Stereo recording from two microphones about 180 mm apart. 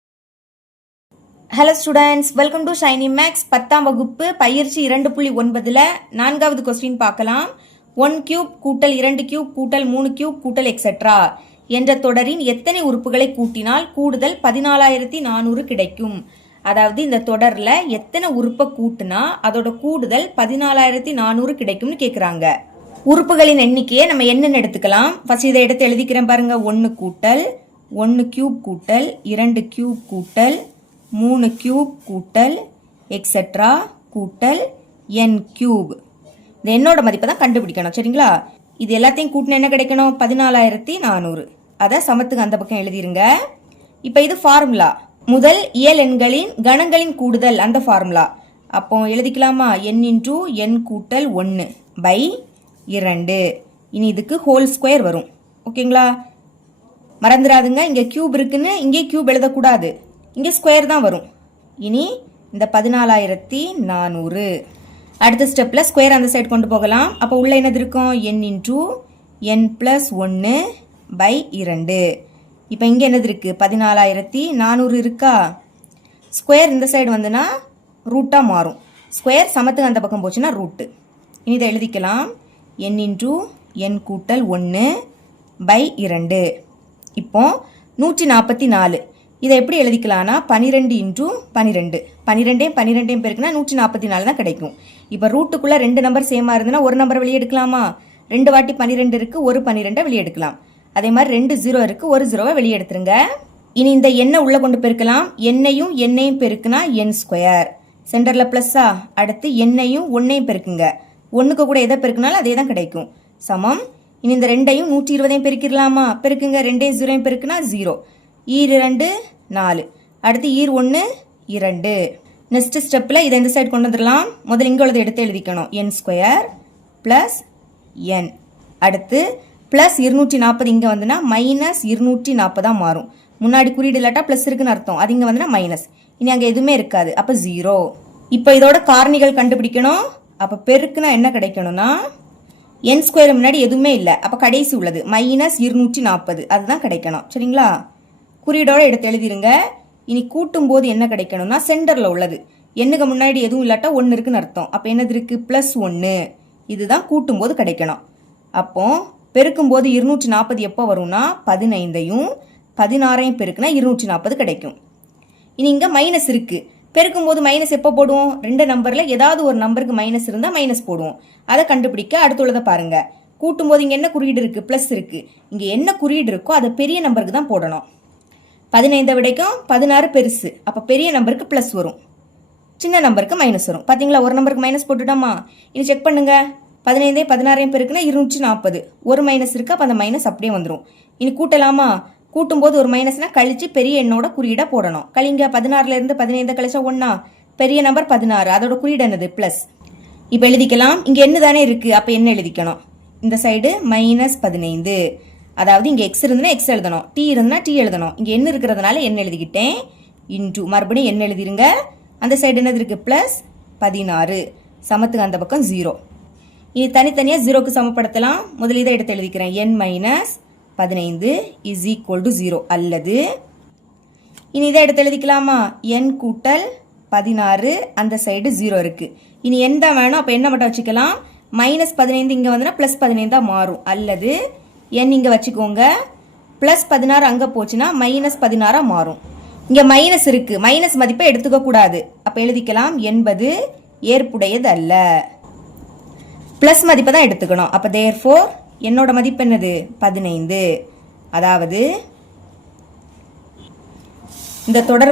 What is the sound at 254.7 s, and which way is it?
A woman's voice, 30° right (ahead or behind).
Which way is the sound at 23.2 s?
25° right (ahead or behind).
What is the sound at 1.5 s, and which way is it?
A woman's voice, 20° right (ahead or behind).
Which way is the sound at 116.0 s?
25° right (ahead or behind).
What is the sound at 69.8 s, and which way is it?
A woman's voice, 30° right (ahead or behind).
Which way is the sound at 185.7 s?
30° right (ahead or behind).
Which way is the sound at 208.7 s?
30° right (ahead or behind).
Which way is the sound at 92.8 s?
25° right (ahead or behind).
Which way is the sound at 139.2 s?
25° right (ahead or behind).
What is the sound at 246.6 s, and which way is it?
A woman's voice, 25° right (ahead or behind).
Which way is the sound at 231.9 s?
30° right (ahead or behind).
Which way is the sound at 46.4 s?
30° right (ahead or behind).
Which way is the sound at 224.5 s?
30° right (ahead or behind).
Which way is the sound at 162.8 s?
25° right (ahead or behind).